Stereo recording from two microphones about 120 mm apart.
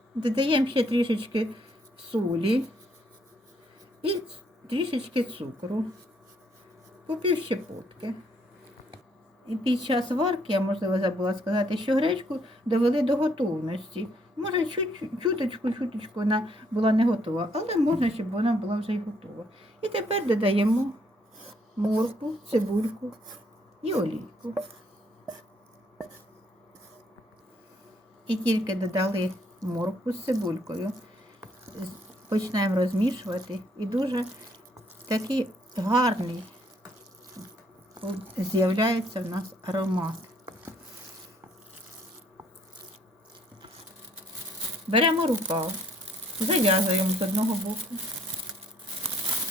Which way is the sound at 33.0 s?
40° right (ahead or behind).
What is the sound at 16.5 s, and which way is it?
Speech, 45° right (ahead or behind).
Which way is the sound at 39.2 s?
30° right (ahead or behind).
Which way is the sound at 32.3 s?
35° right (ahead or behind).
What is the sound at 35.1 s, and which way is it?
Speech, 35° right (ahead or behind).